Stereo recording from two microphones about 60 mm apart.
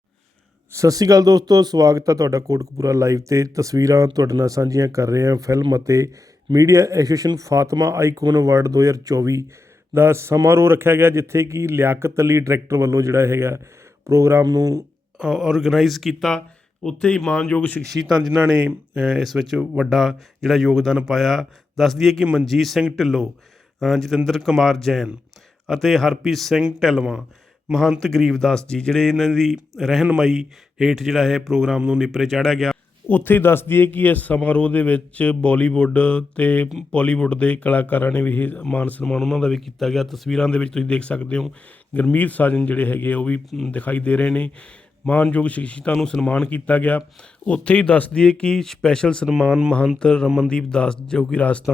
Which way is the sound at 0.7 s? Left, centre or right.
Right.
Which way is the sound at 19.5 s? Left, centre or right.
Centre.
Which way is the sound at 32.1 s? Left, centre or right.
Centre.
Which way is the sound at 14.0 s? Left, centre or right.
Right.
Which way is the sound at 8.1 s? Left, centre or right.
Right.